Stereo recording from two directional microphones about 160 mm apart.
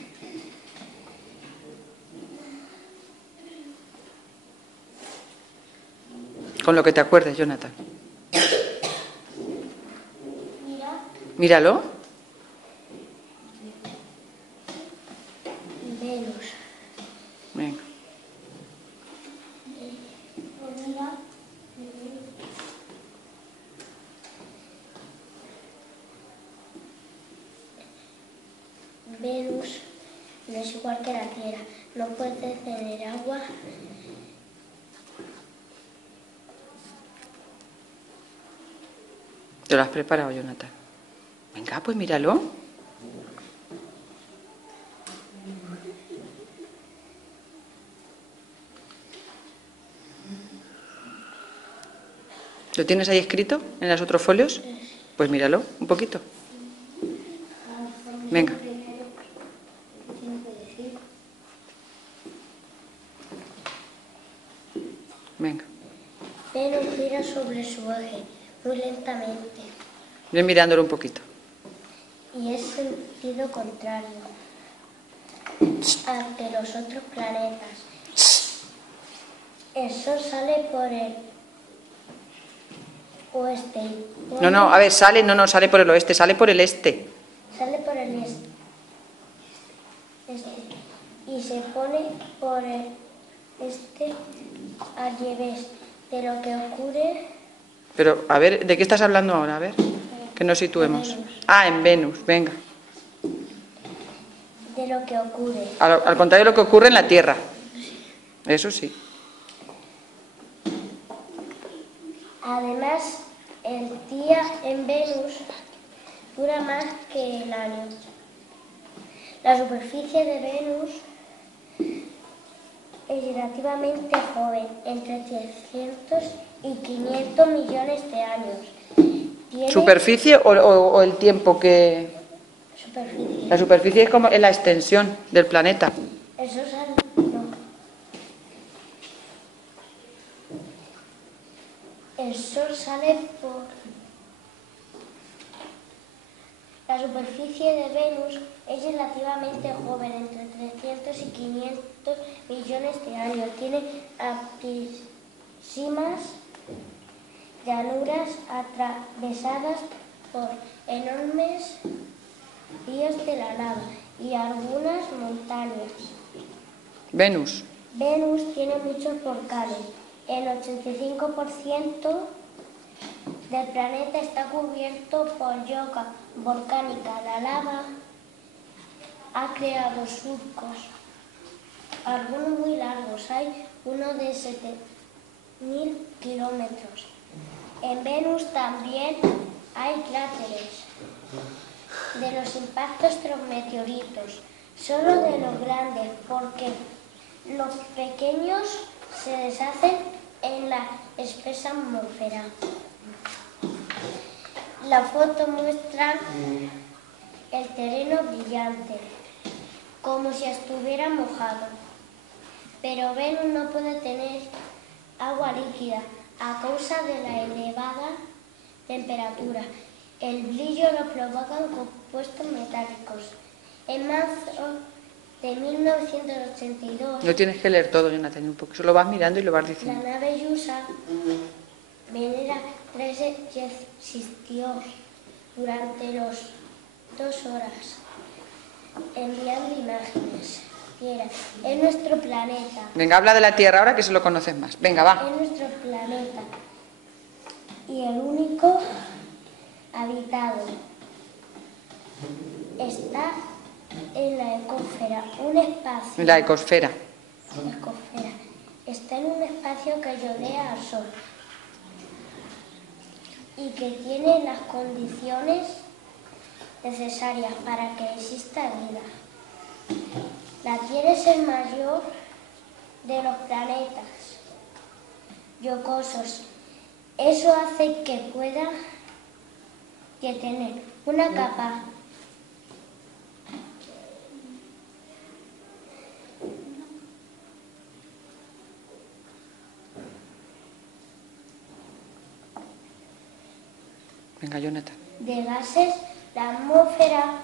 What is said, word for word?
Con lo que te acuerdes, Jonathan. Mira. Míralo. Venus. Venga. Venus no es igual que la Tierra, no puede tener agua. ¿Te lo has preparado, Jonathan? Venga, pues míralo. ¿Lo tienes ahí escrito en los otros folios? Pues míralo un poquito. Venga. Venga. Venus gira sobre su eje, muy lentamente. Ven mirándolo un poquito. Y es sentido contrario al que los otros planetas. El Sol sale por el oeste. Por no, no, a ver, sale, no, no, sale por el oeste, sale por el este. Sale por el este. Este. Y se pone por el este al revés de lo que ocurre. Pero, a ver, ¿de qué estás hablando ahora? A ver, que nos situemos. Ah, en Venus, venga. De lo que ocurre. Al, al contrario de lo que ocurre en la Tierra. Eso sí. Además, el día en Venus dura más que el año. La superficie de Venus es relativamente joven, entre trescientos y quinientos millones de años. ¿Tiene... ¿Superficie o, o, o el tiempo que...? Superficie. La superficie es como la extensión del planeta. Eso es... no. El Sol sale por... La superficie de Venus es relativamente joven, entre trescientos y quinientos millones de años. Tiene altísimas llanuras atravesadas por enormes ríos de la lava y algunas montañas. Venus. Venus tiene muchos volcanes. El ochenta y cinco por ciento del planeta está cubierto por roca volcánica. La lava ha creado surcos, algunos muy largos. Hay uno de siete mil kilómetros. En Venus también hay cráteres de los impactos de los meteoritos, solo de los grandes, porque los pequeños se deshacen en la espesa atmósfera. La foto muestra el terreno brillante, como si estuviera mojado. Pero Venus no puede tener agua líquida a causa de la elevada temperatura. El brillo lo provocan compuestos metálicos. En marzo de mil novecientos ochenta y dos... No tienes que leer todo, Jonathan, un poco. Solo vas mirando y lo vas diciendo. La nave Yusa Venera trece existió durante los dos horas, enviando imágenes. Tierra es nuestro planeta. Venga, habla de la Tierra ahora que se lo conoces más. Venga, va. Es nuestro planeta y el único habitado. Está en la ecosfera, un espacio. En la ecosfera. Ecosfera. Está en un espacio que rodea al Sol y que tiene las condiciones necesarias para que exista vida. La Tierra es el mayor de los planetas rocosos. Eso hace que pueda que tener una capa Venga, Jonathan. de gases. La atmósfera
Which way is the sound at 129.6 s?
5° right (ahead or behind).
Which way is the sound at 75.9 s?
20° right (ahead or behind).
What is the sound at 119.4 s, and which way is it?
A woman's voice, centre (ahead or behind).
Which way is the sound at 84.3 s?
Centre (ahead or behind).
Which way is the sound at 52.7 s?
5° right (ahead or behind).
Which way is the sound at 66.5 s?
Centre (ahead or behind).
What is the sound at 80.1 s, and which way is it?
A man's voice, 5° right (ahead or behind).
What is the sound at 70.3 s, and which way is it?
A man's voice, 5° right (ahead or behind).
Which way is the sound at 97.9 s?
5° right (ahead or behind).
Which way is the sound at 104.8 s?
Centre (ahead or behind).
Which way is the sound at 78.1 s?
20° right (ahead or behind).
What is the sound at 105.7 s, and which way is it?
Speech, 10° right (ahead or behind).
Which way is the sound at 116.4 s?
5° left (ahead or behind).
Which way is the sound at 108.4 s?
10° right (ahead or behind).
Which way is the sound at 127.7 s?
Centre (ahead or behind).